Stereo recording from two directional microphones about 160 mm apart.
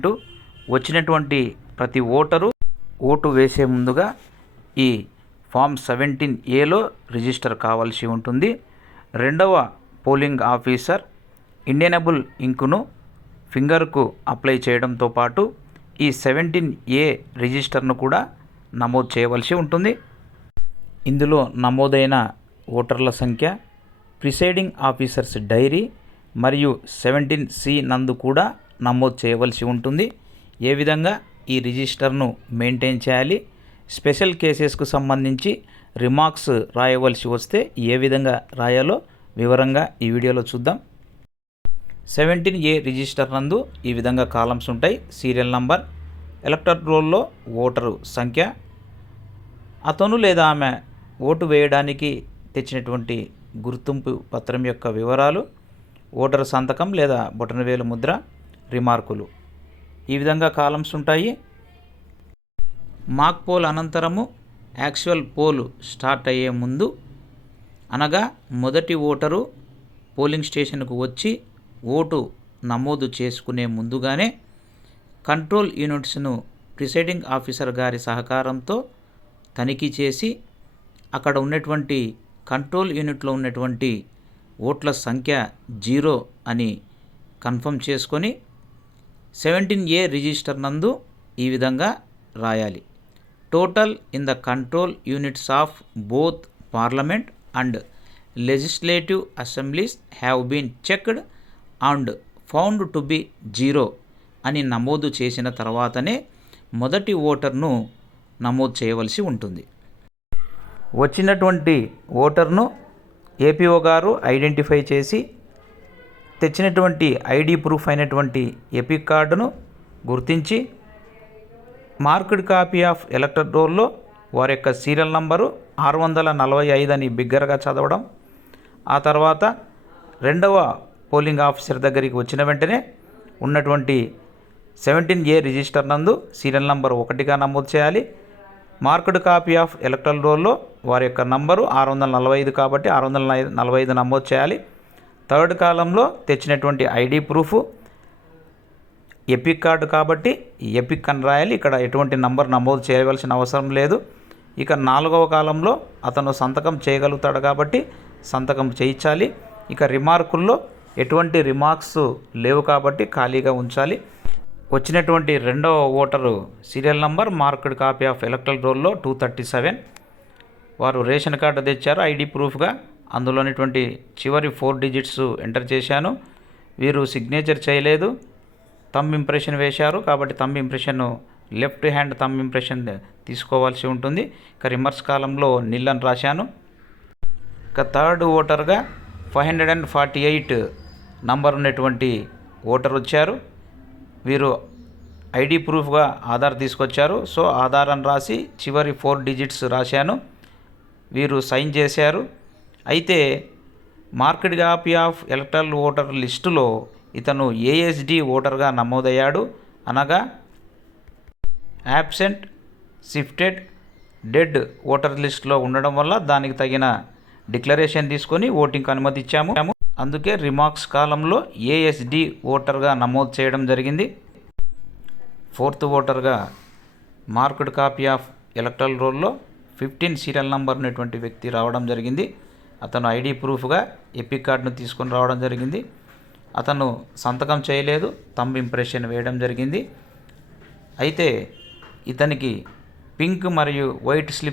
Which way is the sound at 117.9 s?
5° right (ahead or behind).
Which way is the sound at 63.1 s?
Centre (ahead or behind).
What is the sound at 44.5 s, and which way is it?
Speech, centre (ahead or behind).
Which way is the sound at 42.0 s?
10° left (ahead or behind).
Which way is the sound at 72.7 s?
Centre (ahead or behind).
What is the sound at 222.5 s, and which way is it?
Speech, centre (ahead or behind).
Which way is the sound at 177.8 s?
Centre (ahead or behind).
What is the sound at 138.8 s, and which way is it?
Speech, centre (ahead or behind).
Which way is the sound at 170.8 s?
Centre (ahead or behind).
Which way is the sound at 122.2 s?
Centre (ahead or behind).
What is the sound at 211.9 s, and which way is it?
Speech, 5° left (ahead or behind).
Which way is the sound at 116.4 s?
15° right (ahead or behind).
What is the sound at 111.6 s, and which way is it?
Speech, 10° right (ahead or behind).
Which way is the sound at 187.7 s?
Centre (ahead or behind).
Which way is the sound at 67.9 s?
Centre (ahead or behind).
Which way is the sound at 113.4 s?
15° right (ahead or behind).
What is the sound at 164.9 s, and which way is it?
A man's voice, 10° right (ahead or behind).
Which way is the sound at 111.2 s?
Centre (ahead or behind).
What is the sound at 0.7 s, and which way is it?
Speech, 5° right (ahead or behind).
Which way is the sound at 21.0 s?
20° left (ahead or behind).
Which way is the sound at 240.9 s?
Centre (ahead or behind).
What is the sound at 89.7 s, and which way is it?
Speech, 5° right (ahead or behind).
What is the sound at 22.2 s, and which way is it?
Speech, 10° left (ahead or behind).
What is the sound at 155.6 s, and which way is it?
A man's voice, centre (ahead or behind).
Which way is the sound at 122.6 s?
15° right (ahead or behind).